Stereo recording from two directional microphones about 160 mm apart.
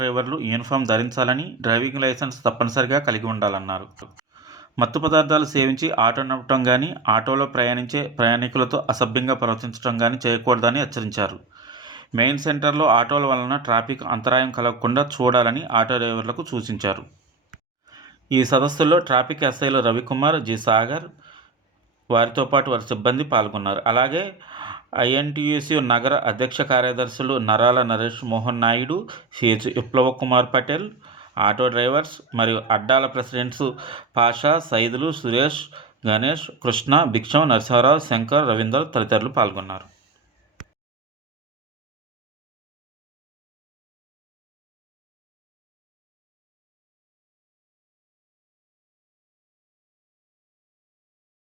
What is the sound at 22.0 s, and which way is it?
Speech, 30° right (ahead or behind).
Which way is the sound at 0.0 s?
25° right (ahead or behind).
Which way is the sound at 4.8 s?
25° right (ahead or behind).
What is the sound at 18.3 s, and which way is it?
Speech, 25° right (ahead or behind).